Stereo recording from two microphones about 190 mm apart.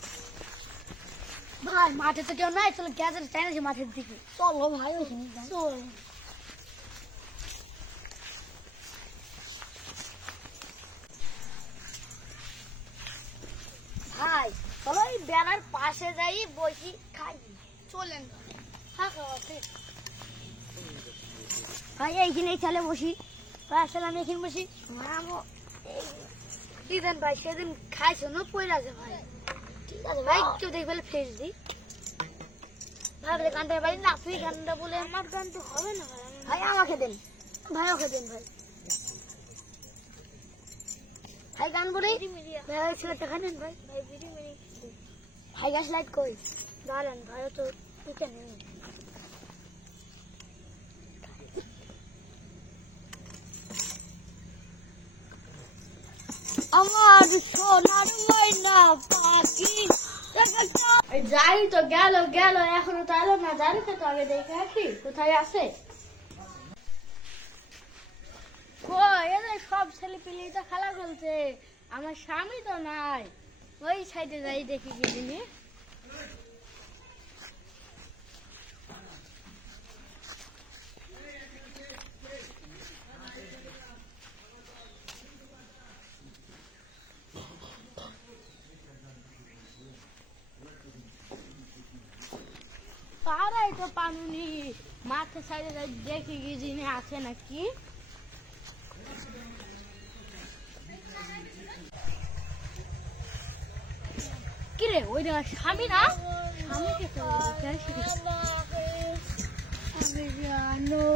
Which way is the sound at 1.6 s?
15° right (ahead or behind).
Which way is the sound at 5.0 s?
Centre (ahead or behind).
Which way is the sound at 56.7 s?
20° left (ahead or behind).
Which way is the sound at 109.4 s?
65° left (ahead or behind).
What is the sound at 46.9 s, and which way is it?
Speech, 10° right (ahead or behind).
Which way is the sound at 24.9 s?
20° left (ahead or behind).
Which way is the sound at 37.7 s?
15° right (ahead or behind).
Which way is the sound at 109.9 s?
45° right (ahead or behind).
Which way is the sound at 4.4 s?
25° left (ahead or behind).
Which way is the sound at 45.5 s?
25° left (ahead or behind).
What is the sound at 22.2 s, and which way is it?
Speech, centre (ahead or behind).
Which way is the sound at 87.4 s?
25° right (ahead or behind).